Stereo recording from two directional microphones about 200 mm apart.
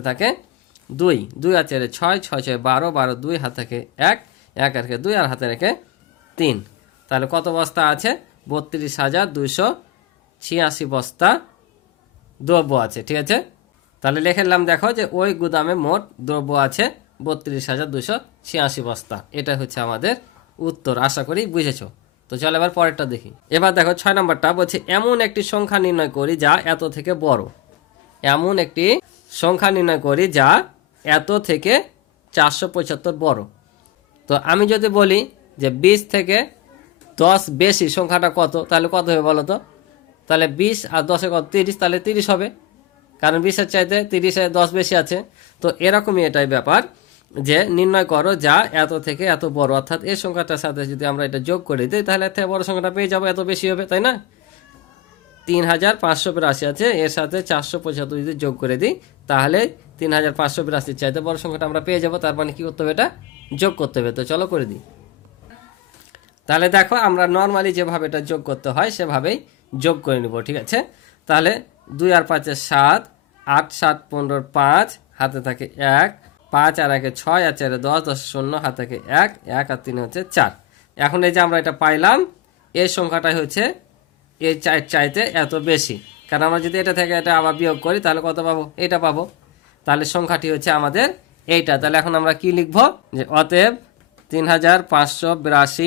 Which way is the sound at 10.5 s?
50° left (ahead or behind).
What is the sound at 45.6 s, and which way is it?
Speech, 45° left (ahead or behind).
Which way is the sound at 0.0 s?
50° left (ahead or behind).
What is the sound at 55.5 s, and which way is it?
Speech, 45° left (ahead or behind).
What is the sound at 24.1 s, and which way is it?
Speech, 45° left (ahead or behind).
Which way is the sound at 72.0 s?
50° left (ahead or behind).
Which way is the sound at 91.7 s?
70° left (ahead or behind).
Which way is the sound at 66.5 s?
45° left (ahead or behind).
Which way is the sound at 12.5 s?
45° left (ahead or behind).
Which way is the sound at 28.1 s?
35° left (ahead or behind).